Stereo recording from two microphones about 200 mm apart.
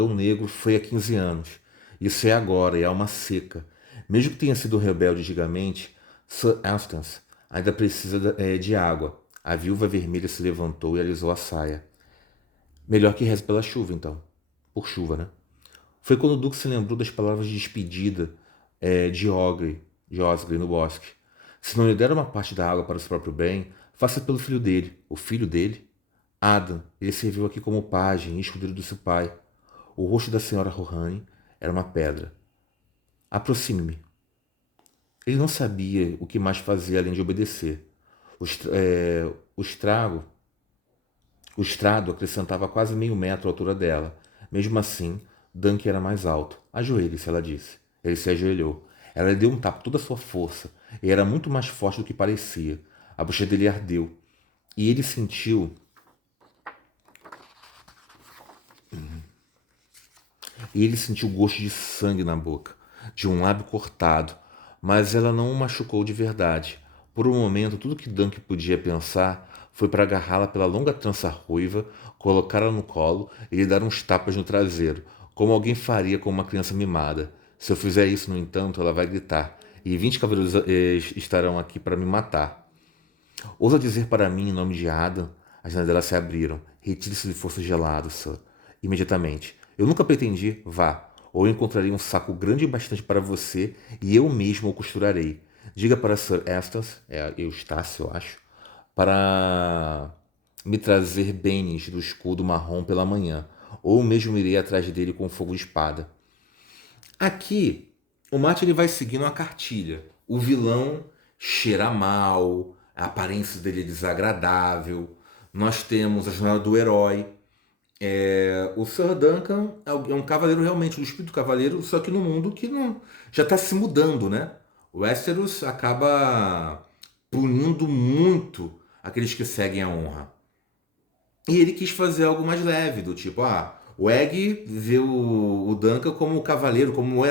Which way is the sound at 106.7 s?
50° left (ahead or behind).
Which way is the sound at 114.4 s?
50° left (ahead or behind).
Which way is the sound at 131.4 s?
50° left (ahead or behind).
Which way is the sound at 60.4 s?
40° left (ahead or behind).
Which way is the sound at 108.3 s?
50° left (ahead or behind).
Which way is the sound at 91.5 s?
45° left (ahead or behind).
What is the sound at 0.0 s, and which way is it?
Speech, 40° left (ahead or behind).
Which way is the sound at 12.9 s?
45° left (ahead or behind).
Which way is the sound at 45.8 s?
40° left (ahead or behind).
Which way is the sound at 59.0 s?
45° left (ahead or behind).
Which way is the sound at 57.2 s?
Centre (ahead or behind).